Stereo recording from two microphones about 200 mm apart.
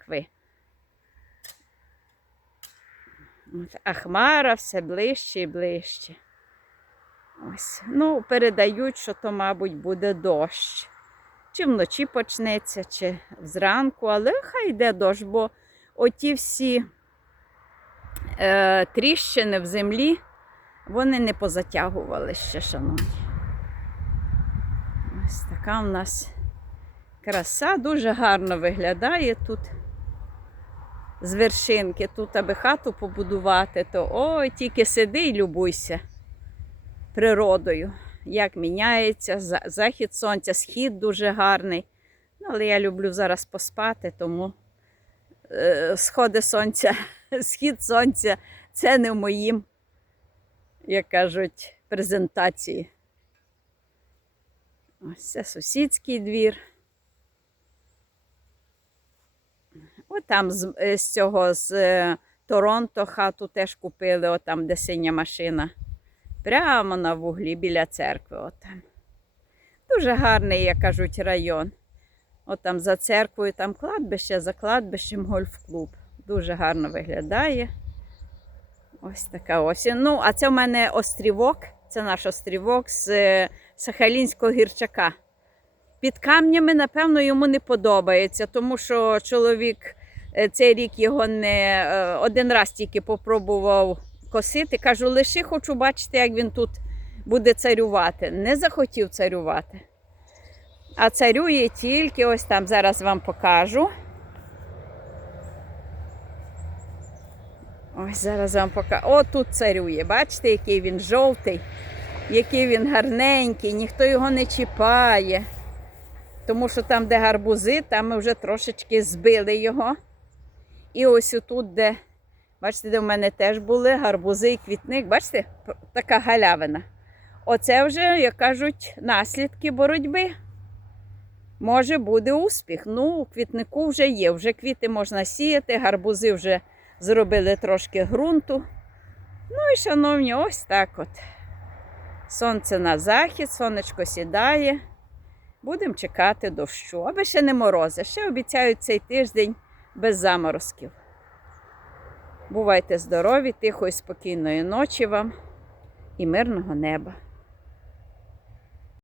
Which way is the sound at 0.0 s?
10° right (ahead or behind).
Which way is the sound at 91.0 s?
10° right (ahead or behind).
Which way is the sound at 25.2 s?
10° right (ahead or behind).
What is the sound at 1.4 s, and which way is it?
Camera, 35° left (ahead or behind).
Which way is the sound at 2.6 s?
35° left (ahead or behind).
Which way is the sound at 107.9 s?
15° right (ahead or behind).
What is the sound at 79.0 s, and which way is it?
Speech, 10° right (ahead or behind).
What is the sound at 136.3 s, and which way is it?
Speech, 10° right (ahead or behind).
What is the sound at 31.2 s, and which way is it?
Speech, 10° right (ahead or behind).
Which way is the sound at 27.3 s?
10° right (ahead or behind).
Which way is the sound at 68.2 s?
10° right (ahead or behind).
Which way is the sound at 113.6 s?
15° right (ahead or behind).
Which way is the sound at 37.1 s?
10° right (ahead or behind).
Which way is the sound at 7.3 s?
15° right (ahead or behind).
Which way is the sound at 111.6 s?
60° left (ahead or behind).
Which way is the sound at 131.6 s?
10° right (ahead or behind).